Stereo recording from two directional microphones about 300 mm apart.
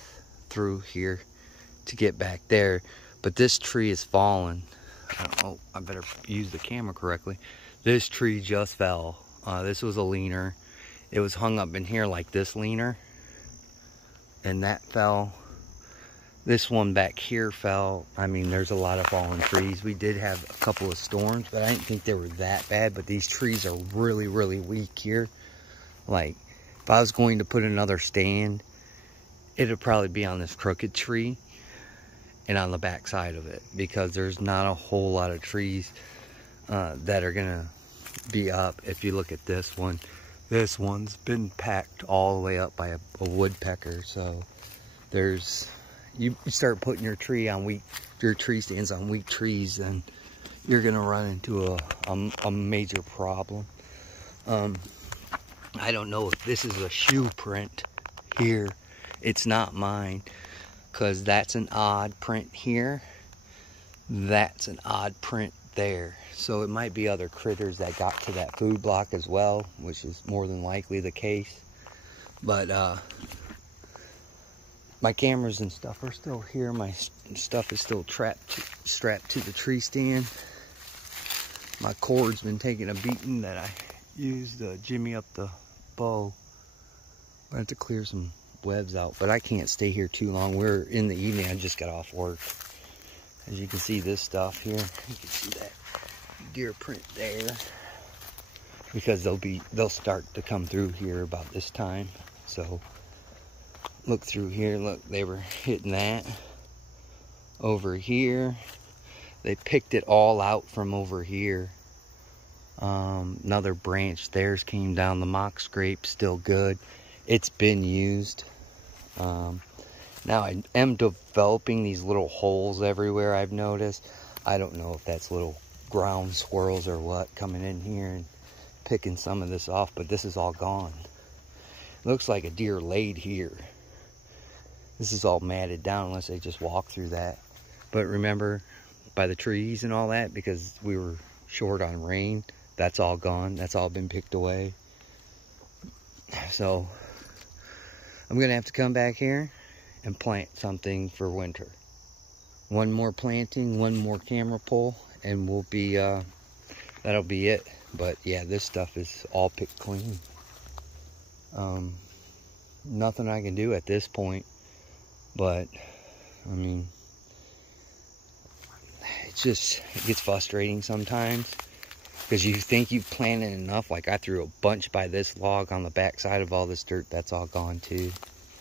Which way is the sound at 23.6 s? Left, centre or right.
Right.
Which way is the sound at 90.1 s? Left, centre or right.
Right.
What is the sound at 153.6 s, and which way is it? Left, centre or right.
Speech, right.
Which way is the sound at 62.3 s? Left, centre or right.
Centre.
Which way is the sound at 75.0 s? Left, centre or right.
Centre.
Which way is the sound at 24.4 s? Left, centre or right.
Centre.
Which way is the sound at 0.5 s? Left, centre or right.
Centre.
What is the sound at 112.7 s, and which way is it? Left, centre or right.
Speech, centre.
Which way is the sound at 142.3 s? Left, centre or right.
Centre.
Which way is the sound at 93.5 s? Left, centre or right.
Centre.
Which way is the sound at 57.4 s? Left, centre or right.
Centre.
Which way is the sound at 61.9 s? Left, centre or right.
Centre.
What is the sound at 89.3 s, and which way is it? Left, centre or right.
Speech, centre.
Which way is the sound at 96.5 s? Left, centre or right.
Centre.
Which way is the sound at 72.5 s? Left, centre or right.
Centre.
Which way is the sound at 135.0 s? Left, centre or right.
Centre.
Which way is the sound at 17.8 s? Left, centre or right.
Right.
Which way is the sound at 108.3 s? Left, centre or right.
Right.